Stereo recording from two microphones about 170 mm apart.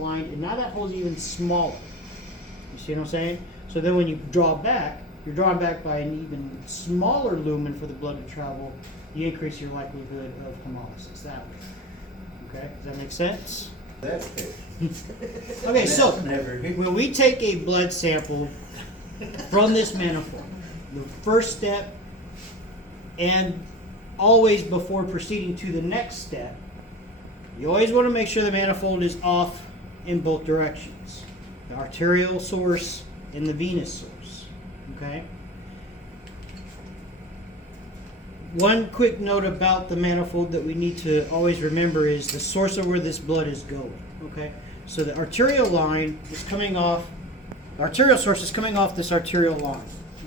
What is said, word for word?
line, and now that hole's even smaller. You see what I'm saying? So then when you draw back, you're drawing back by an even smaller lumen for the blood to travel. You increase your likelihood of hemolysis that way. Okay, does that make sense? That's good. Okay, so when we take a blood sample from this manifold, the first step, and always before proceeding to the next step, you always want to make sure the manifold is off in both directions, the arterial source and the venous source. Okay. One quick note about the manifold that we need to always remember is the source of where this blood is going. Okay, so the arterial line is coming off, the arterial source is coming off this arterial line.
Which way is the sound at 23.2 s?
40° left (ahead or behind).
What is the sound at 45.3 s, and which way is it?
Speech, 40° left (ahead or behind).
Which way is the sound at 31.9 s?
40° left (ahead or behind).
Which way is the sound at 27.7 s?
40° left (ahead or behind).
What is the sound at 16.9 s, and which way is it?
A man's voice, 40° left (ahead or behind).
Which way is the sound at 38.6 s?
35° left (ahead or behind).